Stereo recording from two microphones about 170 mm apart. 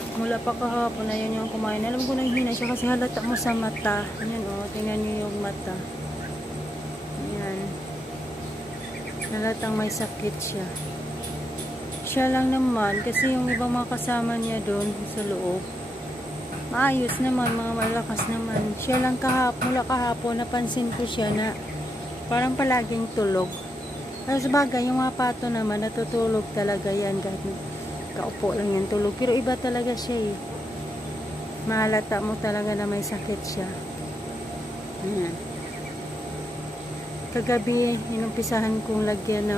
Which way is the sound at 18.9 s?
15° left (ahead or behind).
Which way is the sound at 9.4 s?
15° left (ahead or behind).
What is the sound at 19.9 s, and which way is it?
Speech, 20° left (ahead or behind).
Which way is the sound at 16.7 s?
10° left (ahead or behind).